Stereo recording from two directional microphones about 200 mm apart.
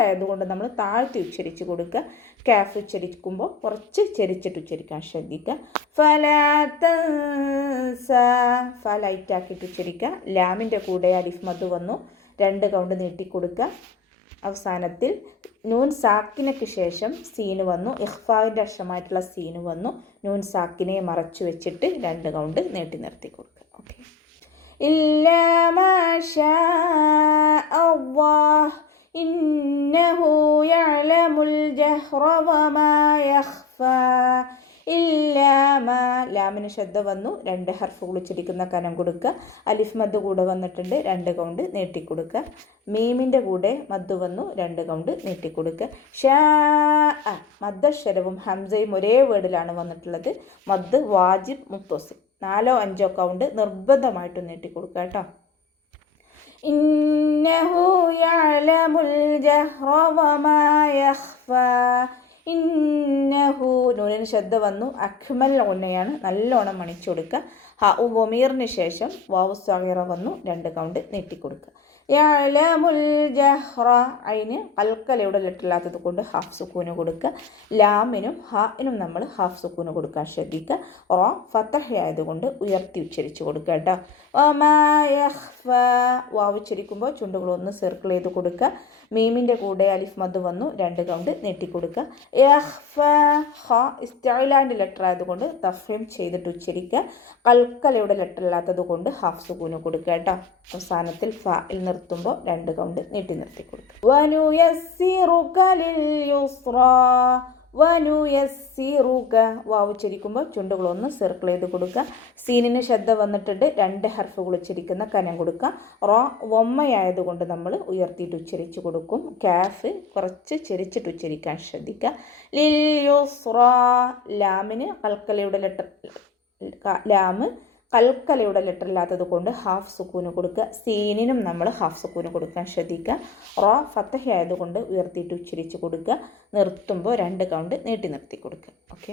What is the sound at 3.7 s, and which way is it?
A woman's voice, 10° left (ahead or behind).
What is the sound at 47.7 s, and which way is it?
A woman's voice, 15° left (ahead or behind).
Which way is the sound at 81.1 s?
20° left (ahead or behind).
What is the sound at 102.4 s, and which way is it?
A woman's voice, 15° left (ahead or behind).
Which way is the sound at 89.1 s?
20° left (ahead or behind).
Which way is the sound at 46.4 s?
15° left (ahead or behind).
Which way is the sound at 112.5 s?
10° left (ahead or behind).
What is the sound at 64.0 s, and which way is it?
A woman's voice, 15° left (ahead or behind).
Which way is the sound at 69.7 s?
15° left (ahead or behind).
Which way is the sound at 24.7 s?
15° left (ahead or behind).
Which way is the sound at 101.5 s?
15° left (ahead or behind).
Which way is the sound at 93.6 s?
15° left (ahead or behind).